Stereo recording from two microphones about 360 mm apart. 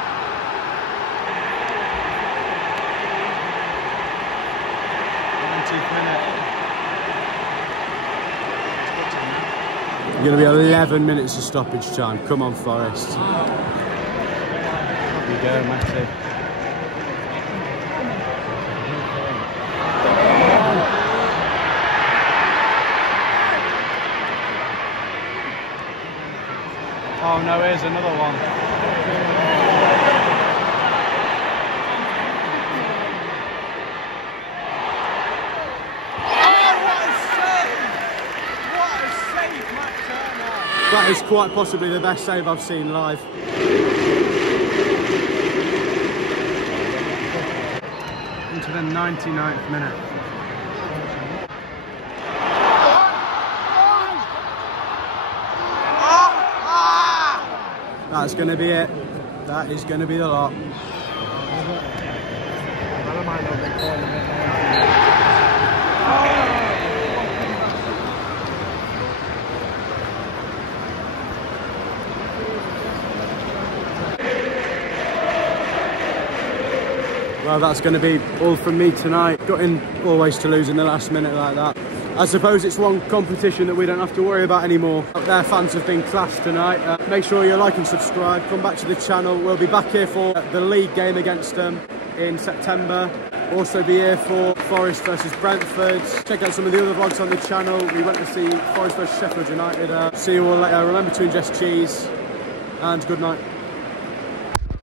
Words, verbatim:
Going to be eleven minutes of stoppage time. Come on, Forest. Here you go, Matty. Oh no, here's another one. That is quite possibly the best save I've seen live. Into the ninety-ninth minute. That's going to be it. That is going to be the lot. Well, that's going to be all from me tonight. Gutting always to lose in the last minute like that. I suppose it's one competition that we don't have to worry about anymore. Their fans have been class tonight. Uh, make sure you like and subscribe. Come back to the channel. We'll be back here for the league game against them in September. Also be here for Forest versus Brentford. Check out some of the other vlogs on the channel. We went to see Forest versus Sheffield United. Uh, see you all later. Remember to ingest cheese and good night.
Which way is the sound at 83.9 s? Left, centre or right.
Centre.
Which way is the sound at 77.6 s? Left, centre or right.
Centre.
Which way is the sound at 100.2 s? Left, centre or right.
Centre.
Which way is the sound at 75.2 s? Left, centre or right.
Centre.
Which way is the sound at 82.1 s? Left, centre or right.
Centre.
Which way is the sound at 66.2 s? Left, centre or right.
Centre.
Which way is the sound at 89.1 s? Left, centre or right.
Centre.